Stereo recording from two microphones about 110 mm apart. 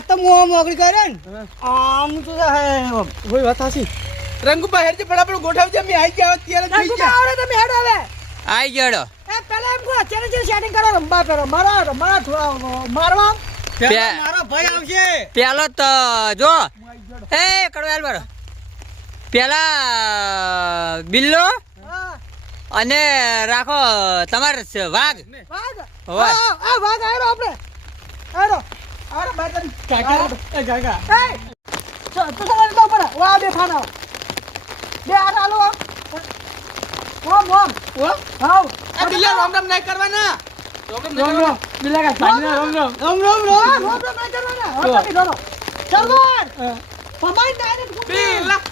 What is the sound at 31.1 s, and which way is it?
Speech, 20° right (ahead or behind).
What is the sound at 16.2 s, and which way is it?
Speech, 5° left (ahead or behind).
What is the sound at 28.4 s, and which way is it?
Speech, 25° left (ahead or behind).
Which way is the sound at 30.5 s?
35° right (ahead or behind).